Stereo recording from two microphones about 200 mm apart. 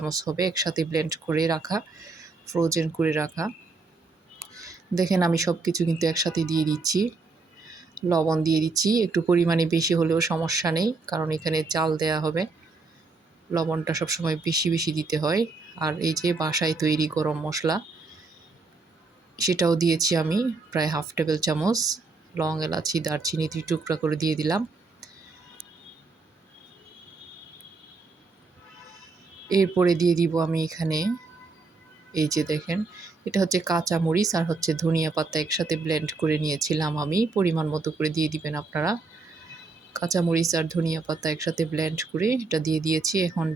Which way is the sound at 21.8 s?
15° right (ahead or behind).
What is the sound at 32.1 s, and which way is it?
Speech, 15° right (ahead or behind).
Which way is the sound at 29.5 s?
15° right (ahead or behind).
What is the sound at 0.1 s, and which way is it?
Speech, 20° right (ahead or behind).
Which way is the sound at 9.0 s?
15° right (ahead or behind).